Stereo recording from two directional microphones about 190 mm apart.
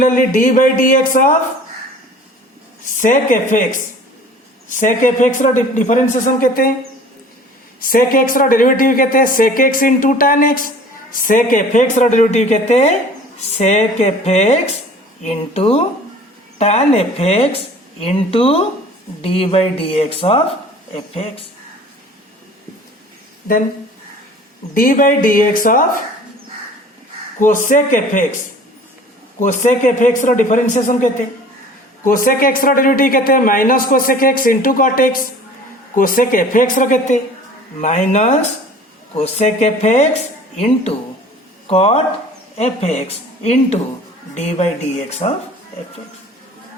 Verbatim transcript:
Similarly, d by dx of sec fx, sec fx row differentiation कहते हैं, sec x रो derivative कहते हैं sec x into tan x, sec fx रो derivative कहते हैं sec fx into tan fx into d by dx of fx. Then d by dx of cosec fx, cosec fx row differentiation कहते हैं, cosec x रो derivative कहते हैं minus cosec x into cot x, cosec fx रो कहते हैं minus cosec fx into cot fx into d by dx of fx.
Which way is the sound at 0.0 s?
45° left (ahead or behind).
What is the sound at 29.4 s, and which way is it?
Speech, 40° left (ahead or behind).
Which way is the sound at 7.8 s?
50° left (ahead or behind).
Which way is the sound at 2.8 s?
45° left (ahead or behind).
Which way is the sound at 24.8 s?
45° left (ahead or behind).